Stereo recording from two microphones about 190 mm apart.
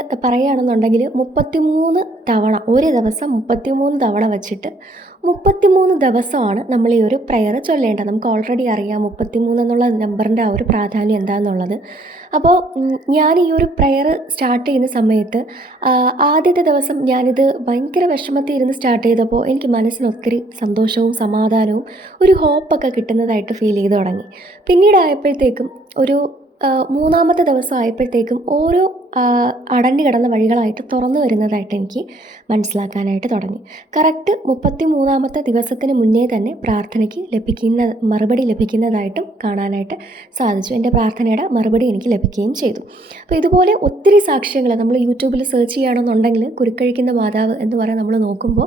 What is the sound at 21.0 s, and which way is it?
A woman's voice, 45° right (ahead or behind).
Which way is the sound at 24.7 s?
50° right (ahead or behind).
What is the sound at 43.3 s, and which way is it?
A woman's voice, 55° right (ahead or behind).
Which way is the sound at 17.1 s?
45° right (ahead or behind).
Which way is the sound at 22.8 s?
45° right (ahead or behind).